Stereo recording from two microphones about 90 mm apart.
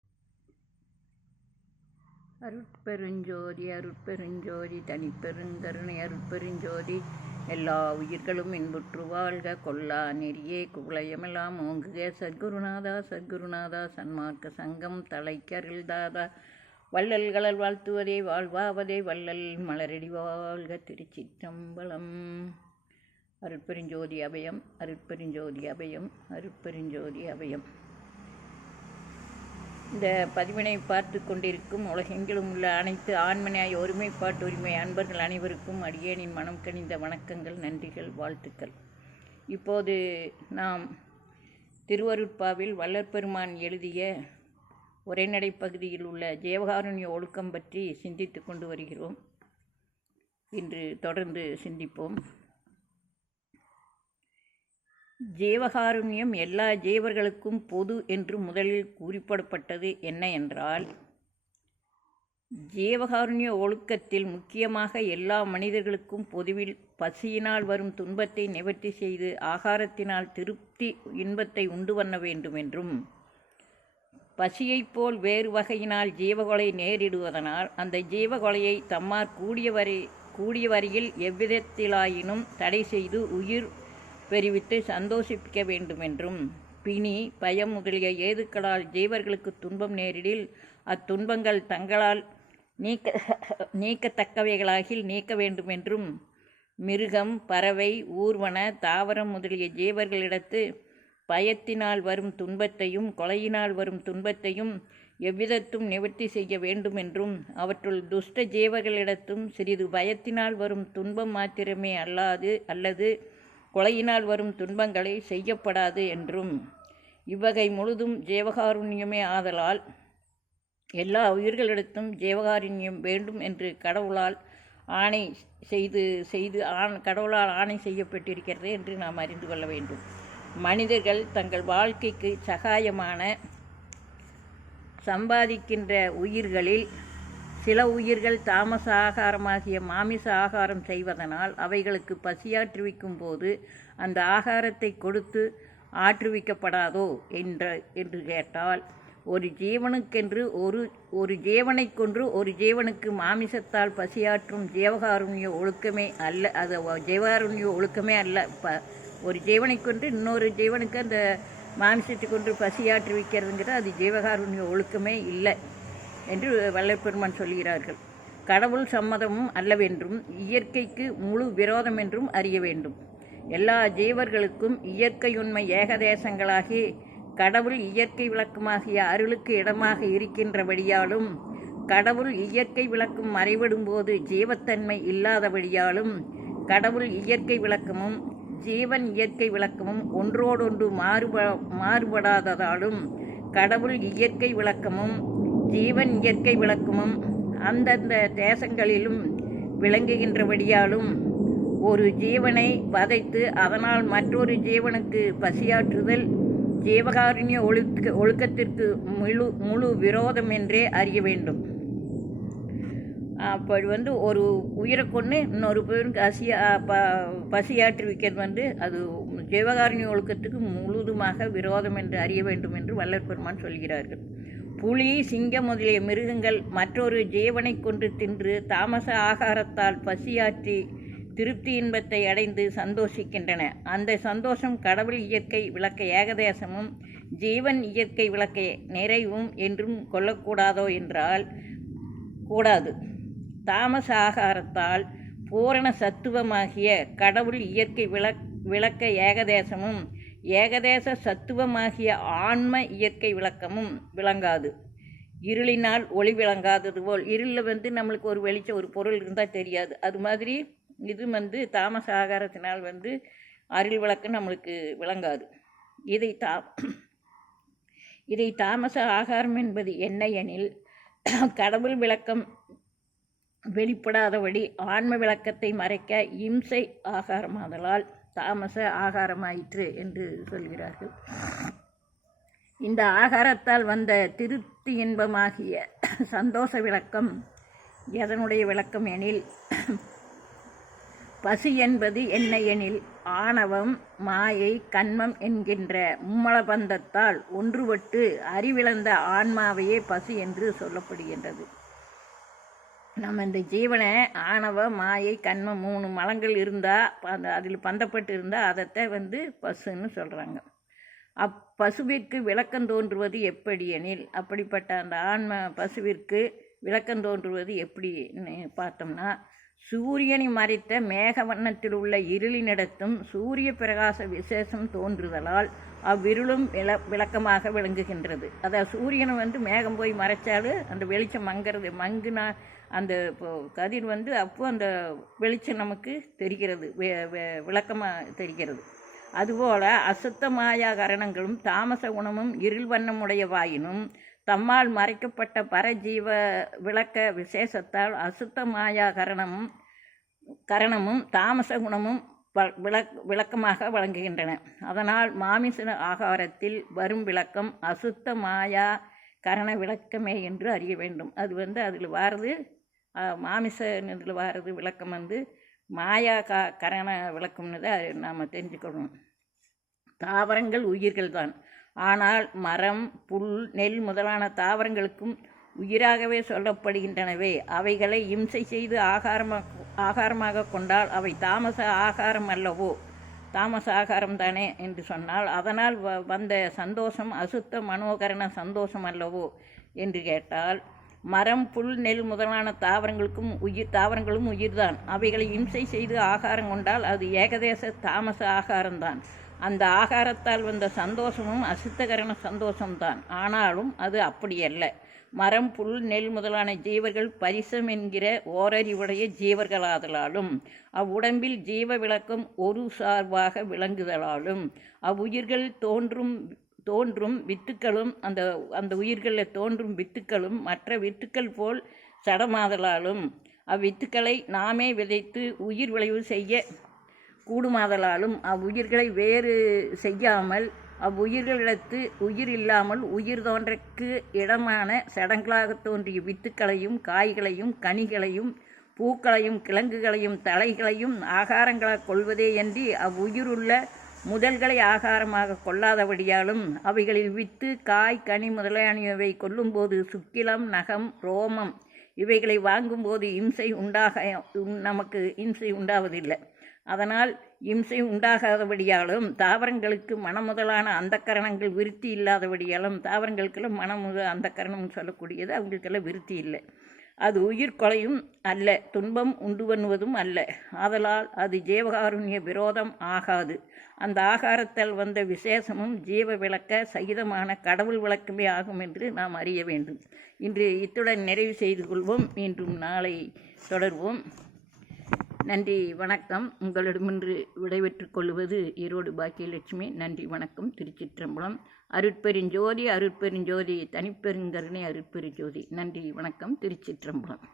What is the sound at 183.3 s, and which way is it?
A man's voice, 25° left (ahead or behind).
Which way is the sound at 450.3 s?
30° left (ahead or behind).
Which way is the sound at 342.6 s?
30° left (ahead or behind).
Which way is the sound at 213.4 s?
20° left (ahead or behind).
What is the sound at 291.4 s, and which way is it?
A woman's voice, 30° left (ahead or behind).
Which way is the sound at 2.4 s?
35° left (ahead or behind).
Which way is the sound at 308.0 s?
30° left (ahead or behind).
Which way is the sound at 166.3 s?
35° left (ahead or behind).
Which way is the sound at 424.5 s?
30° left (ahead or behind).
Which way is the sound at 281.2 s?
50° left (ahead or behind).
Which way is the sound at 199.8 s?
25° left (ahead or behind).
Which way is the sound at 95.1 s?
15° left (ahead or behind).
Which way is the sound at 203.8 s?
35° left (ahead or behind).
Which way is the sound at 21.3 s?
50° left (ahead or behind).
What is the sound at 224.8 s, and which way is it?
Speech, 20° left (ahead or behind).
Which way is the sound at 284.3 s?
35° left (ahead or behind).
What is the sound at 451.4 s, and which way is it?
Speech, 45° left (ahead or behind).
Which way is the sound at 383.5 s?
30° left (ahead or behind).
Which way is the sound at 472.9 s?
35° left (ahead or behind).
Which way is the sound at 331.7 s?
30° left (ahead or behind).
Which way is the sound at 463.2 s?
30° left (ahead or behind).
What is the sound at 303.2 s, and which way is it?
Speech, 30° left (ahead or behind).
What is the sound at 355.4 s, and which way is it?
A woman's voice, 35° left (ahead or behind).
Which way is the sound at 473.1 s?
20° left (ahead or behind).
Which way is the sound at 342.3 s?
40° left (ahead or behind).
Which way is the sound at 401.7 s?
15° left (ahead or behind).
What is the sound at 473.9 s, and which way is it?
Speech, 20° left (ahead or behind).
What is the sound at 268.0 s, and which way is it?
A woman's voice, 20° left (ahead or behind).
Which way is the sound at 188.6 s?
35° left (ahead or behind).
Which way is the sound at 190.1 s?
30° left (ahead or behind).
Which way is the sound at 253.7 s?
30° left (ahead or behind).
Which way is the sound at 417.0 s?
35° left (ahead or behind).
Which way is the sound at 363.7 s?
20° left (ahead or behind).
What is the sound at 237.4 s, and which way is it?
A man's voice, 20° left (ahead or behind).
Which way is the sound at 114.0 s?
20° left (ahead or behind).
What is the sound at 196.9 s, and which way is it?
Speech, 45° left (ahead or behind).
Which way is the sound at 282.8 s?
30° left (ahead or behind).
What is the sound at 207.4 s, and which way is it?
A man's voice, 35° left (ahead or behind).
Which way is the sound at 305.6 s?
40° left (ahead or behind).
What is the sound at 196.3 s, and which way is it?
Speech, 25° left (ahead or behind).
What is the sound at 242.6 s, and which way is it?
A man's voice, 20° left (ahead or behind).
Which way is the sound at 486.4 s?
60° left (ahead or behind).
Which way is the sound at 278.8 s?
30° left (ahead or behind).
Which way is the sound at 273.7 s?
20° left (ahead or behind).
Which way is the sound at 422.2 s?
25° left (ahead or behind).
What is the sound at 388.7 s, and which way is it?
A woman's voice, 20° left (ahead or behind).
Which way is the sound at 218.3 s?
30° left (ahead or behind).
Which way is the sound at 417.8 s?
20° left (ahead or behind).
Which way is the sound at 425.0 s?
15° left (ahead or behind).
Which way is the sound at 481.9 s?
50° left (ahead or behind).